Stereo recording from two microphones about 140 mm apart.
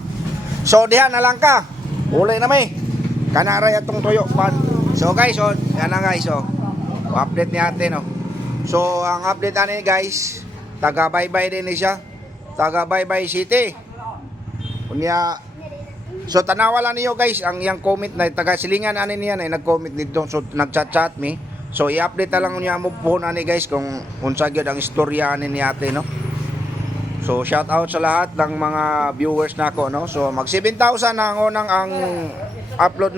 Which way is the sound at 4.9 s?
20° right (ahead or behind).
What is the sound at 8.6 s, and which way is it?
A man's voice, 20° right (ahead or behind).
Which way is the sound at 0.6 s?
20° right (ahead or behind).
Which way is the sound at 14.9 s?
25° right (ahead or behind).